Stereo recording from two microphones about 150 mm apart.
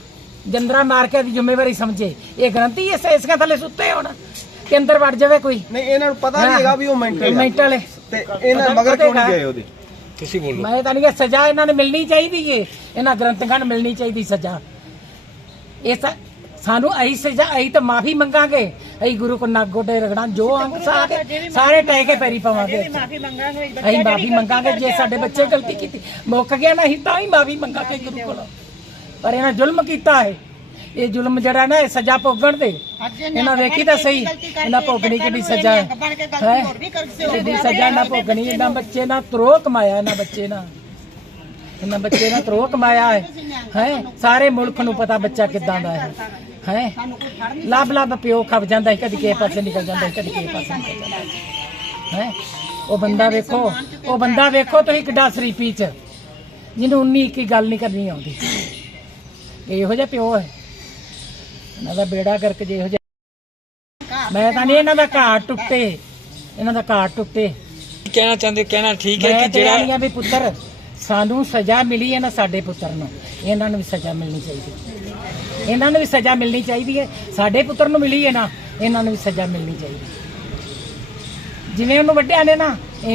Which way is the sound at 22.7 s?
65° right (ahead or behind).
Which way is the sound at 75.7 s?
25° right (ahead or behind).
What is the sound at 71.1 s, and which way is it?
Speech, 25° right (ahead or behind).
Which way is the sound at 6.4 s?
25° right (ahead or behind).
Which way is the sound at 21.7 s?
25° right (ahead or behind).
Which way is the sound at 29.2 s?
25° right (ahead or behind).